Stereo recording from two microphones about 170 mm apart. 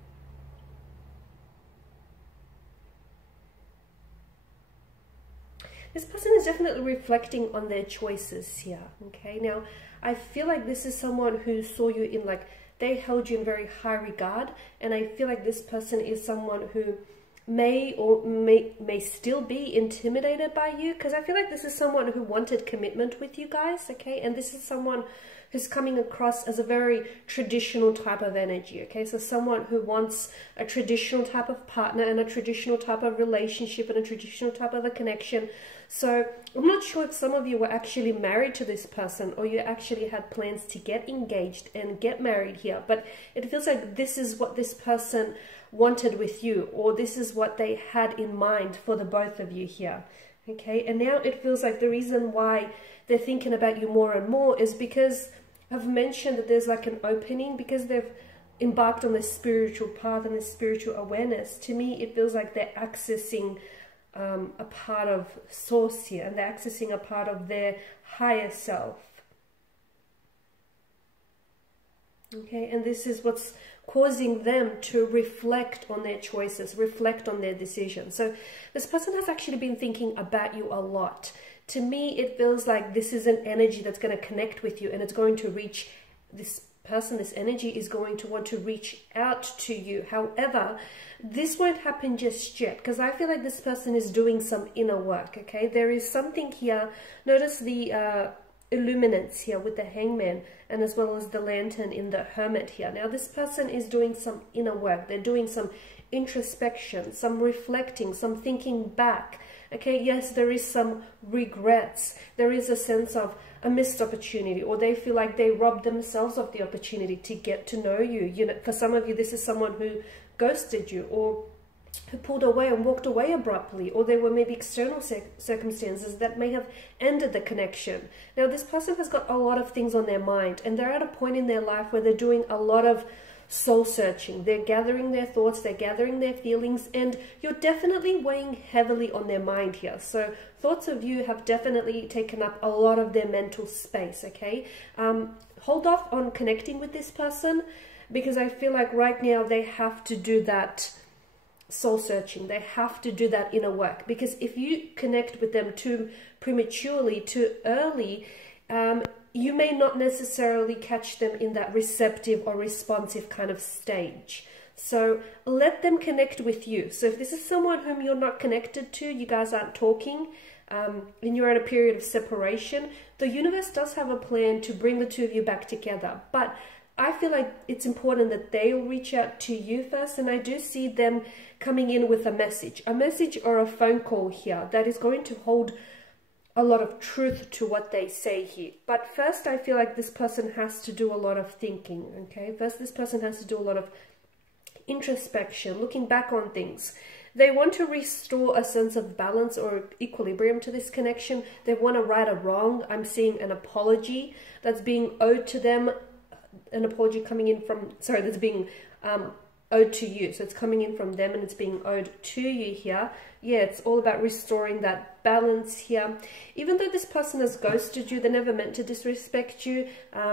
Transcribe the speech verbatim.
This person is definitely reflecting on their choices here, okay? Now, I feel like this is someone who saw you in, like, they held you in very high regard, and I feel like this person is someone who may or may, may still be intimidated by you, because I feel like this is someone who wanted commitment with you guys, okay? And this is someone who's coming across as a very traditional type of energy, okay? So someone who wants a traditional type of partner and a traditional type of relationship and a traditional type of a connection. So I'm not sure if some of you were actually married to this person, or you actually had plans to get engaged and get married here, but it feels like this is what this person wanted with you, or this is what they had in mind for the both of you here, okay? And now it feels like the reason why they're thinking about you more and more is because I've mentioned that there's like an opening, because they've embarked on this spiritual path and this spiritual awareness. To me, it feels like they're accessing um, a part of source here, and they're accessing a part of their higher self. Okay, and this is what's causing them to reflect on their choices, reflect on their decisions. So this person has actually been thinking about you a lot. To me, it feels like this is an energy that's going to connect with you, and it's going to reach this person. This energy is going to want to reach out to you. However, this won't happen just yet, because I feel like this person is doing some inner work, okay? There is something here. Notice the uh, illuminance here with the Hangman, and as well as the Lantern in the Hermit here. Now, this person is doing some inner work. They're doing some introspection, some reflecting, some thinking back. Okay, yes, there is some regrets. There is a sense of a missed opportunity, or they feel like they robbed themselves of the opportunity to get to know you. You know, for some of you, this is someone who ghosted you, or who pulled away and walked away abruptly, or there were maybe external circumstances that may have ended the connection. Now, this person has got a lot of things on their mind, and they're at a point in their life where they're doing a lot of soul searching. They're gathering their thoughts, they're gathering their feelings, and you're definitely weighing heavily on their mind here. So thoughts of you have definitely taken up a lot of their mental space, okay? Um, hold off on connecting with this person, because I feel like right now they have to do that soul searching. They have to do that inner work, because if you connect with them too prematurely, too early, um, you may not necessarily catch them in that receptive or responsive kind of stage. So let them connect with you. So if this is someone whom you're not connected to, you guys aren't talking, um, and you're at a period of separation, the universe does have a plan to bring the two of you back together. But I feel like it's important that they'll reach out to you first, and I do see them coming in with a message, a message or a phone call here that is going to hold a lot of truth to what they say here. But first, I feel like this person has to do a lot of thinking, okay? First, this person has to do a lot of introspection, looking back on things. They want to restore a sense of balance or equilibrium to this connection. They want to right a wrong. I'm seeing an apology that's being owed to them, an apology coming in from, sorry, that's being um, owed to you. So it's coming in from them and it's being owed to you here. Yeah, it's all about restoring that balance here. Even though this person has ghosted you, they never meant to disrespect you. Um,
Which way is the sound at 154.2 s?
50° left (ahead or behind).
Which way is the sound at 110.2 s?
50° left (ahead or behind).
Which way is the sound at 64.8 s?
50° left (ahead or behind).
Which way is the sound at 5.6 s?
50° left (ahead or behind).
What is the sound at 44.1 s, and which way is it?
A woman's voice, 45° left (ahead or behind).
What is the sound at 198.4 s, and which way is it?
Speech, 50° left (ahead or behind).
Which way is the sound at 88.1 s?
50° left (ahead or behind).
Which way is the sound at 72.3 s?
45° left (ahead or behind).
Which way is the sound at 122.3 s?
45° left (ahead or behind).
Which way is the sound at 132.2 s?
45° left (ahead or behind).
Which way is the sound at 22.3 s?
50° left (ahead or behind).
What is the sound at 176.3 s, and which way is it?
A woman's voice, 50° left (ahead or behind).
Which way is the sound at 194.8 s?
50° left (ahead or behind).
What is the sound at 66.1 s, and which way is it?
A woman's voice, 50° left (ahead or behind).